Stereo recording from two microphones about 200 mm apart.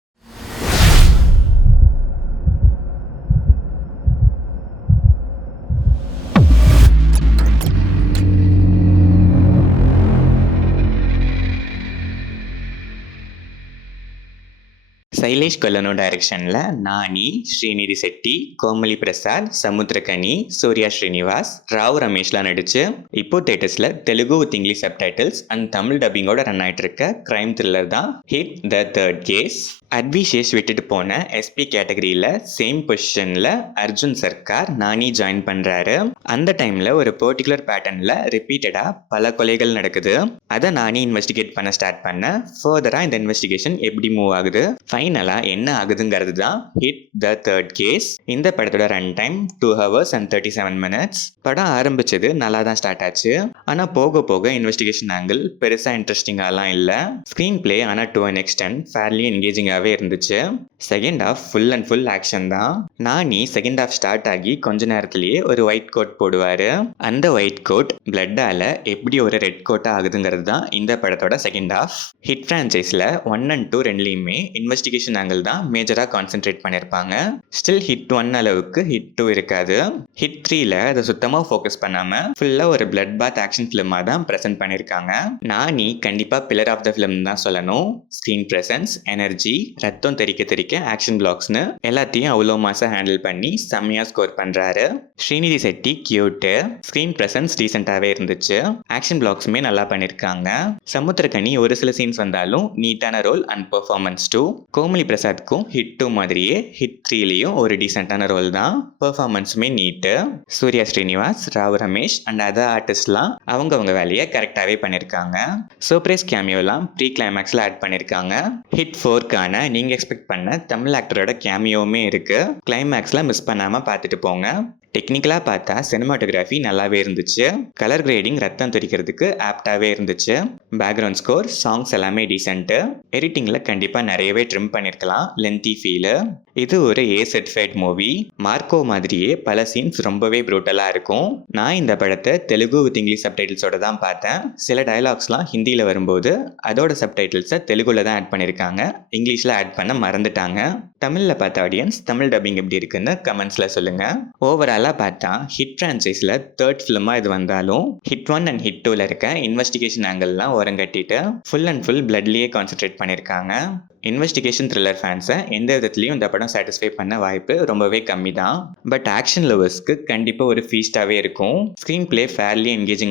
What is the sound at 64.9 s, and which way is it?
Speech, 50° left (ahead or behind).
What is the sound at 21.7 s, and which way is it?
Speech, 40° left (ahead or behind).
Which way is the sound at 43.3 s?
50° left (ahead or behind).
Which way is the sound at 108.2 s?
45° left (ahead or behind).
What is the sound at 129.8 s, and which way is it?
Speech, 45° left (ahead or behind).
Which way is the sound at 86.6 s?
50° left (ahead or behind).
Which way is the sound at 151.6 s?
50° left (ahead or behind).